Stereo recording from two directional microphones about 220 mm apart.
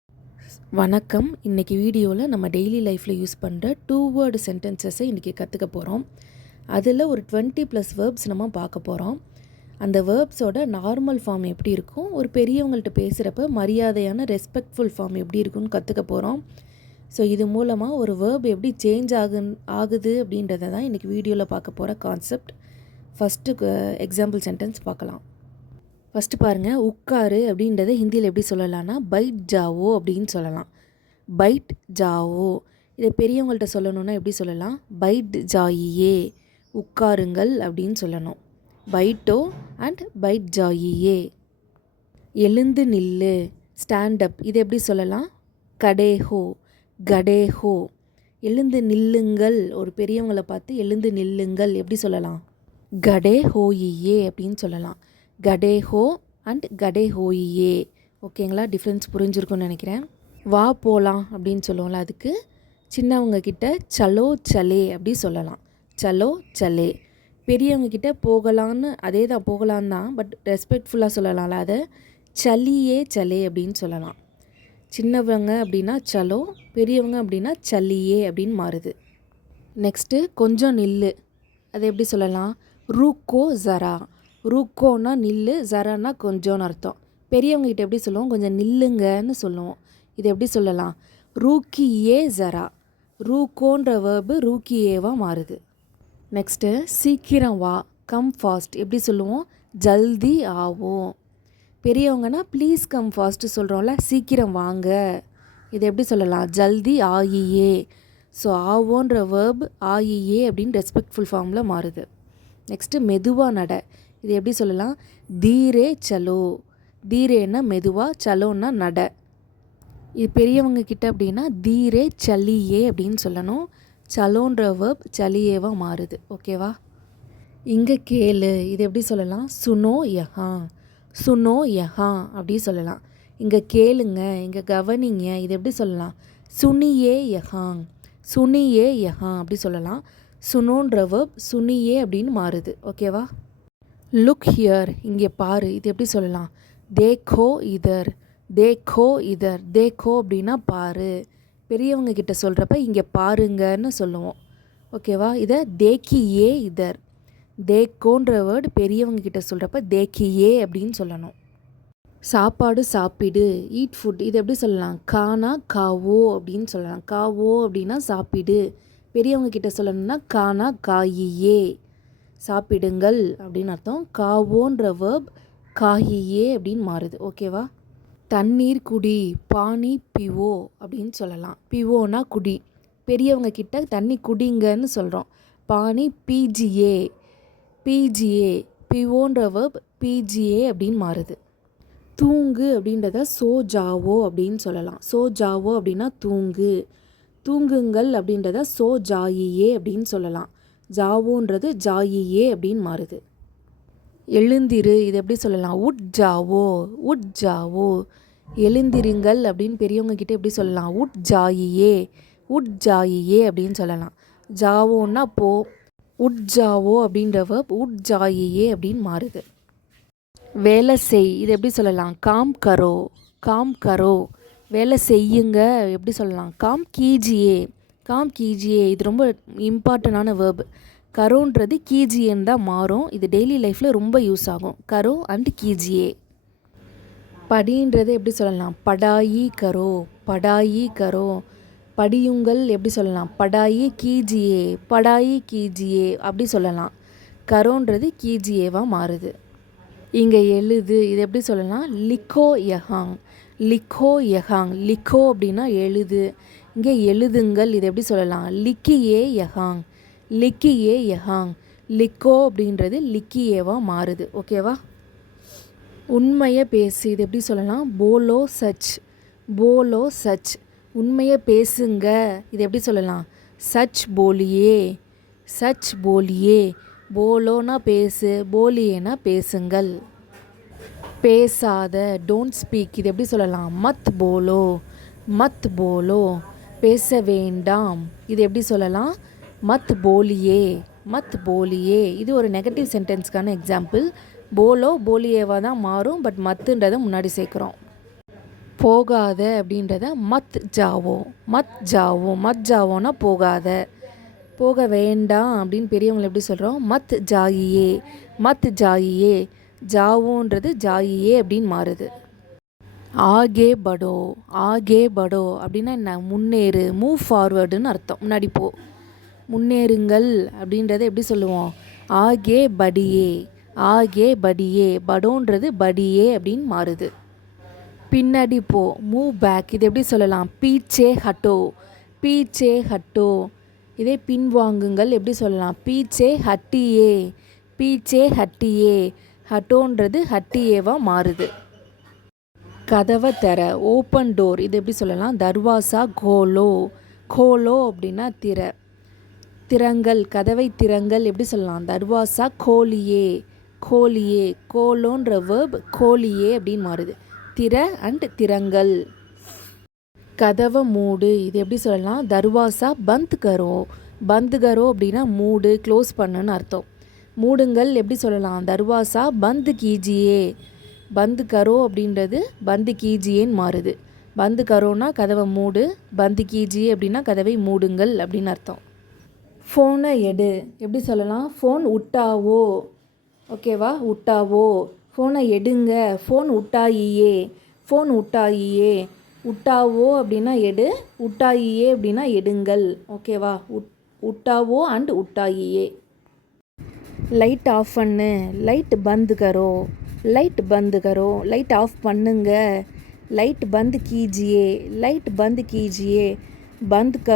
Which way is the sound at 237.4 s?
35° left (ahead or behind).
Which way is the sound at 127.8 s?
35° left (ahead or behind).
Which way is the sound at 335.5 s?
35° left (ahead or behind).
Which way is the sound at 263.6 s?
35° left (ahead or behind).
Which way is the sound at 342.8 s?
35° left (ahead or behind).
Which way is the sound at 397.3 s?
30° left (ahead or behind).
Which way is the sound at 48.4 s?
35° left (ahead or behind).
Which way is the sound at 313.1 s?
50° left (ahead or behind).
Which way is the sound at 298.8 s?
35° left (ahead or behind).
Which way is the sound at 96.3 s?
35° left (ahead or behind).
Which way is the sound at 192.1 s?
25° left (ahead or behind).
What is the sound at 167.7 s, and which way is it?
A woman's voice, 30° left (ahead or behind).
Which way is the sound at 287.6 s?
35° left (ahead or behind).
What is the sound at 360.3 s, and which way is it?
A woman's voice, 30° left (ahead or behind).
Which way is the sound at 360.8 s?
20° left (ahead or behind).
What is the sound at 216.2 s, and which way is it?
A woman's voice, 35° left (ahead or behind).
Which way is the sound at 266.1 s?
30° left (ahead or behind).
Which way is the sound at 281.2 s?
40° left (ahead or behind).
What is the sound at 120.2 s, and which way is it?
A woman's voice, 40° left (ahead or behind).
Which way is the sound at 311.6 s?
40° left (ahead or behind).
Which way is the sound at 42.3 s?
40° left (ahead or behind).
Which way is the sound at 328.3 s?
40° left (ahead or behind).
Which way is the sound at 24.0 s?
35° left (ahead or behind).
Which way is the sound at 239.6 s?
35° left (ahead or behind).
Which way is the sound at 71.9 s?
35° left (ahead or behind).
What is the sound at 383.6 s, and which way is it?
A woman's voice, 20° left (ahead or behind).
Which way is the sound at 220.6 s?
45° left (ahead or behind).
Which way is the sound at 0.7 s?
40° left (ahead or behind).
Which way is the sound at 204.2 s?
35° left (ahead or behind).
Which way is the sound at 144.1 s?
40° left (ahead or behind).